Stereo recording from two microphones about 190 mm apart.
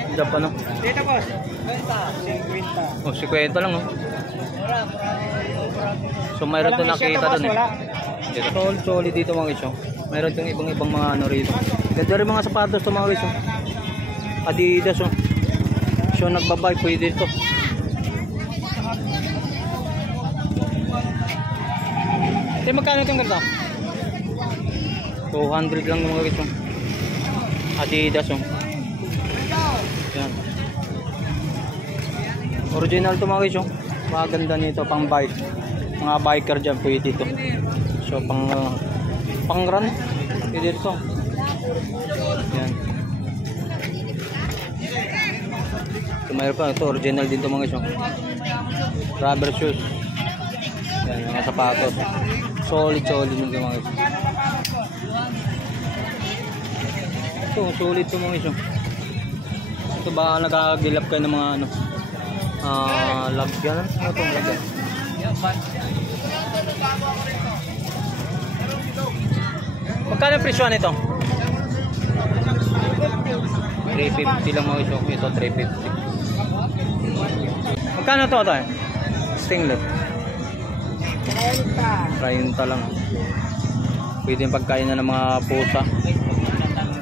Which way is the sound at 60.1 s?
25° left (ahead or behind).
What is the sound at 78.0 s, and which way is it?
Speech, 5° left (ahead or behind).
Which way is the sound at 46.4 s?
5° left (ahead or behind).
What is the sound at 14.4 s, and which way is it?
Speech, 10° left (ahead or behind).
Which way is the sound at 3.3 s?
5° right (ahead or behind).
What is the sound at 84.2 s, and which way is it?
Speech, 10° left (ahead or behind).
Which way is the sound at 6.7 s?
25° right (ahead or behind).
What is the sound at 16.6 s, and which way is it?
Speech, 5° left (ahead or behind).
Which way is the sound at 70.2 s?
5° right (ahead or behind).